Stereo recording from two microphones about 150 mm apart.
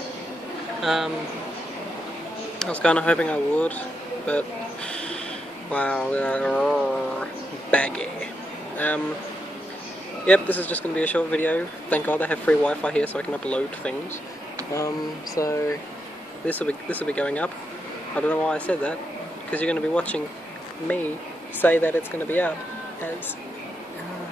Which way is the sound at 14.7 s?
20° left (ahead or behind).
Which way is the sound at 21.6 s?
15° left (ahead or behind).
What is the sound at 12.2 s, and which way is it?
Speech, 10° left (ahead or behind).